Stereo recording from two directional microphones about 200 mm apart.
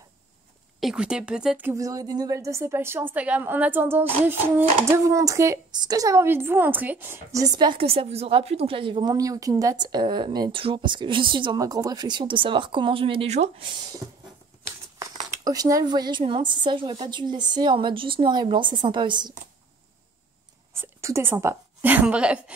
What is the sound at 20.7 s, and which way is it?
A woman's voice, 15° right (ahead or behind).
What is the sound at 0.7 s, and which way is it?
Speech, centre (ahead or behind).